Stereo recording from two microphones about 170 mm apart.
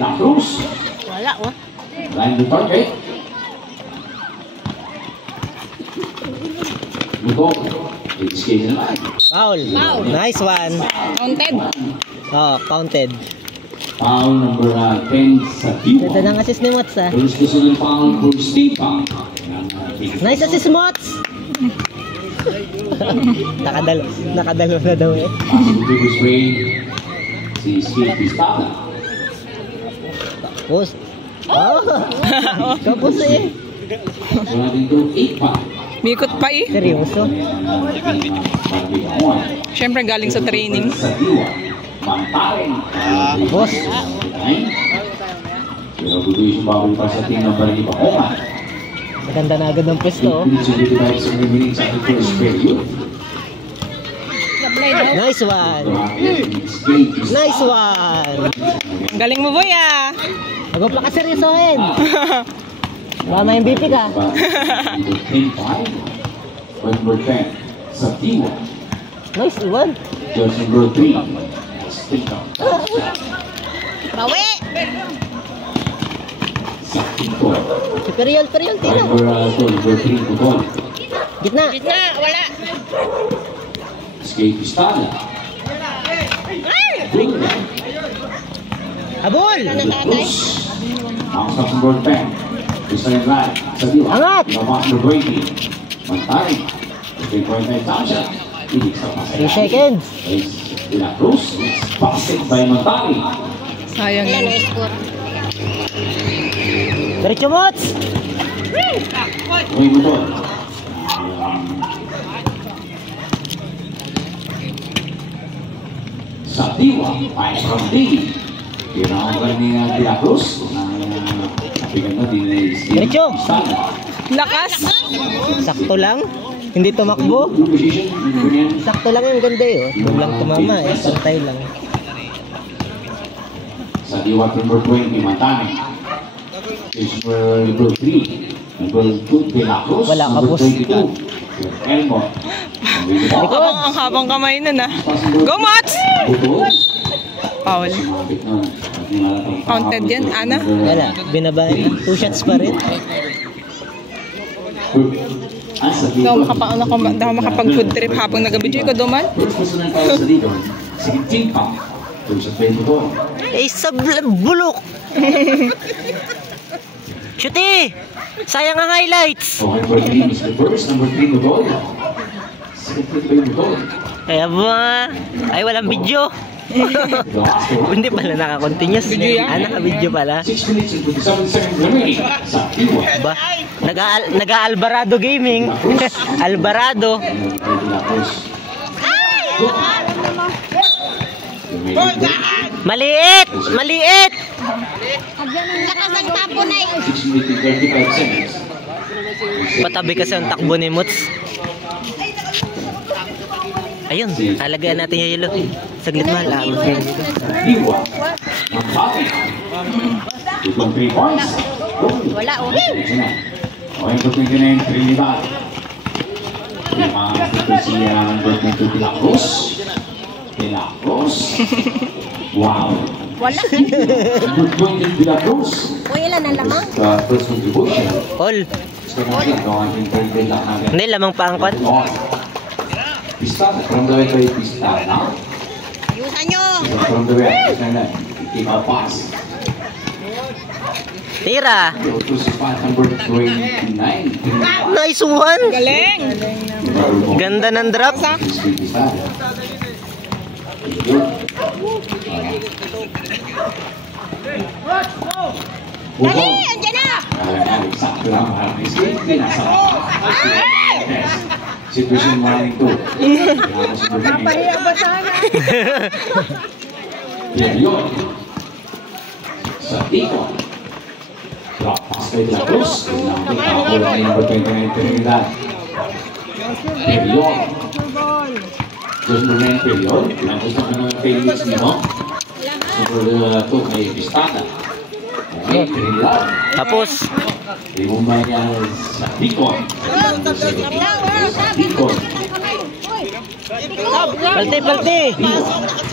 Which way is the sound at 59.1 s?
35° right (ahead or behind).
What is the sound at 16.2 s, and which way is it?
Speech, 60° left (ahead or behind).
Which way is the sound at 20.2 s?
65° left (ahead or behind).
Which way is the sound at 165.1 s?
60° right (ahead or behind).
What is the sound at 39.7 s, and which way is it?
Speech, centre (ahead or behind).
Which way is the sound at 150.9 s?
60° left (ahead or behind).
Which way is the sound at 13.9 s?
45° left (ahead or behind).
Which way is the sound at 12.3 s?
60° left (ahead or behind).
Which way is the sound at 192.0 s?
55° right (ahead or behind).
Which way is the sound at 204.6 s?
15° left (ahead or behind).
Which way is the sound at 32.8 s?
60° left (ahead or behind).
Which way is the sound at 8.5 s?
40° left (ahead or behind).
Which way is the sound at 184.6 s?
5° right (ahead or behind).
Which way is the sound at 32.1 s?
35° right (ahead or behind).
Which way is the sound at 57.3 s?
60° left (ahead or behind).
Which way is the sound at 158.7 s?
25° right (ahead or behind).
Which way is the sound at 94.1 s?
20° left (ahead or behind).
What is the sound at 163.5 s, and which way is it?
Speech, 15° left (ahead or behind).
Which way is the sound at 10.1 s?
50° left (ahead or behind).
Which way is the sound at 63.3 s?
40° left (ahead or behind).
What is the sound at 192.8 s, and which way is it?
A man's voice, 5° right (ahead or behind).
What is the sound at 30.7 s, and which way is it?
A man's voice, 60° left (ahead or behind).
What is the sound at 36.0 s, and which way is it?
Speech, 30° right (ahead or behind).